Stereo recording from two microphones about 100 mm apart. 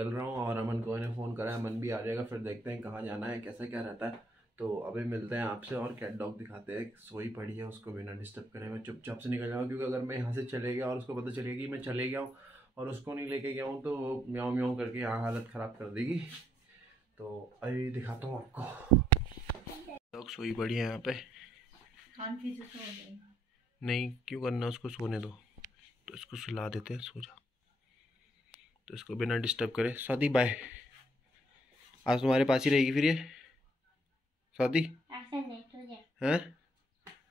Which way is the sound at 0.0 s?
25° right (ahead or behind).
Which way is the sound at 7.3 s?
20° right (ahead or behind).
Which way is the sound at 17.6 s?
20° right (ahead or behind).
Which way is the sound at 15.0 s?
5° right (ahead or behind).